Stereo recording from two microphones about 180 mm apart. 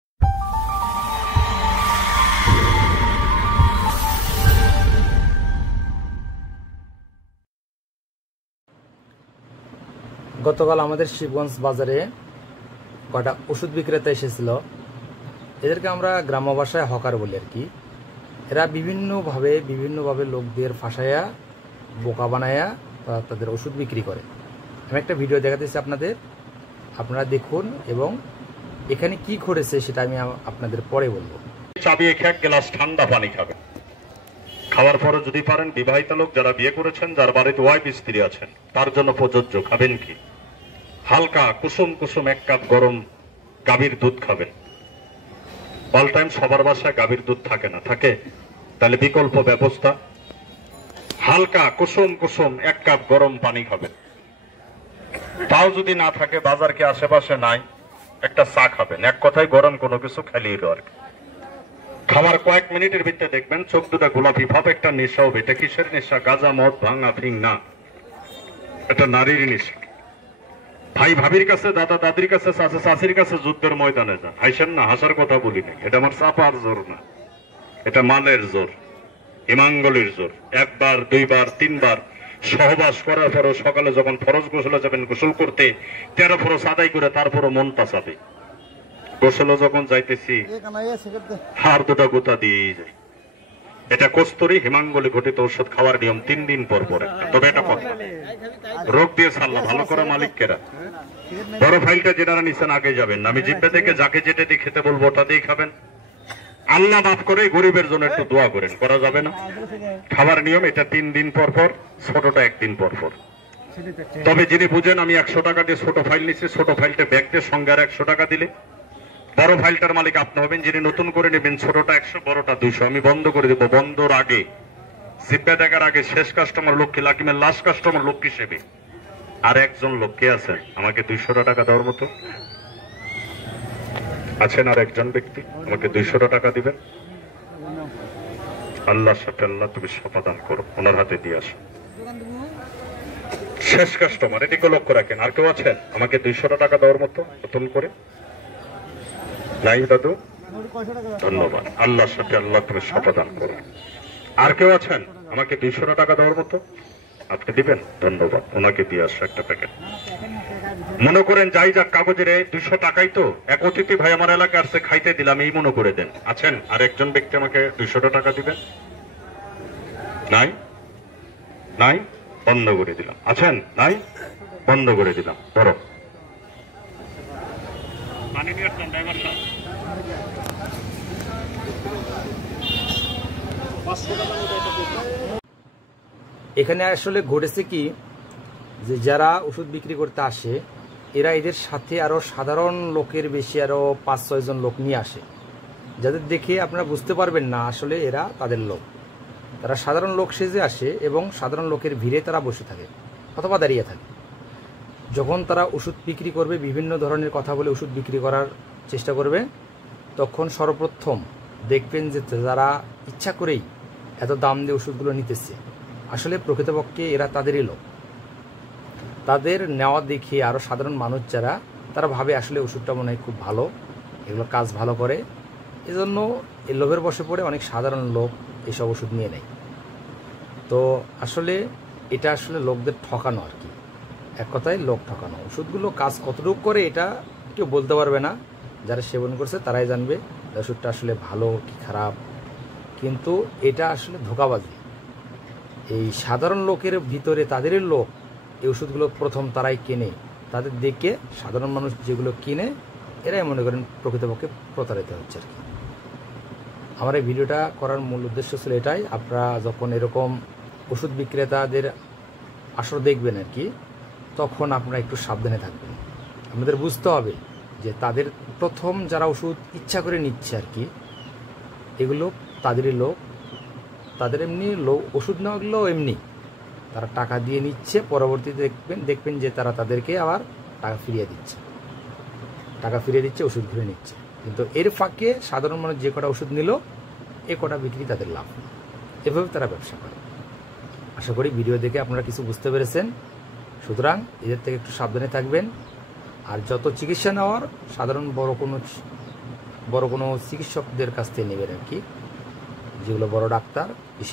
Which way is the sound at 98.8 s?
60° right (ahead or behind).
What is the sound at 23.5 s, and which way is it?
Speech, 10° left (ahead or behind).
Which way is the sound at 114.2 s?
55° right (ahead or behind).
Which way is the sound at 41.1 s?
60° right (ahead or behind).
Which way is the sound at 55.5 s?
40° right (ahead or behind).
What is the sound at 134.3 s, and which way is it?
A man's voice, 65° right (ahead or behind).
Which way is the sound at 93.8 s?
55° right (ahead or behind).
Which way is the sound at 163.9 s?
60° right (ahead or behind).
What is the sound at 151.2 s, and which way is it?
A man's voice, 65° right (ahead or behind).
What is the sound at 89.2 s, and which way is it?
A man's voice, 55° right (ahead or behind).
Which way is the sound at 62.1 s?
35° right (ahead or behind).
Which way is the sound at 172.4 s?
50° right (ahead or behind).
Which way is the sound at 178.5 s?
50° right (ahead or behind).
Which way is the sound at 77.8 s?
65° right (ahead or behind).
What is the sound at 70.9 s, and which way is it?
A man's voice, 65° right (ahead or behind).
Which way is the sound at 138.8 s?
55° right (ahead or behind).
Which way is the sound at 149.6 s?
70° right (ahead or behind).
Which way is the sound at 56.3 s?
15° right (ahead or behind).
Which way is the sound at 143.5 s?
65° right (ahead or behind).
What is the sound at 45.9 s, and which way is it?
A man's voice, 60° right (ahead or behind).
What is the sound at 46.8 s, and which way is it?
A man's voice, 60° right (ahead or behind).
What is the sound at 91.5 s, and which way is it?
A man's voice, 55° right (ahead or behind).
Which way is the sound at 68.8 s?
70° right (ahead or behind).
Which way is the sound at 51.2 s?
55° right (ahead or behind).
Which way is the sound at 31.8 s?
60° right (ahead or behind).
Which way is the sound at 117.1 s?
60° right (ahead or behind).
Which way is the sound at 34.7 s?
60° right (ahead or behind).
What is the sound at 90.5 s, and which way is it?
Speech, 25° right (ahead or behind).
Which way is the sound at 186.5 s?
10° left (ahead or behind).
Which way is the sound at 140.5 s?
60° right (ahead or behind).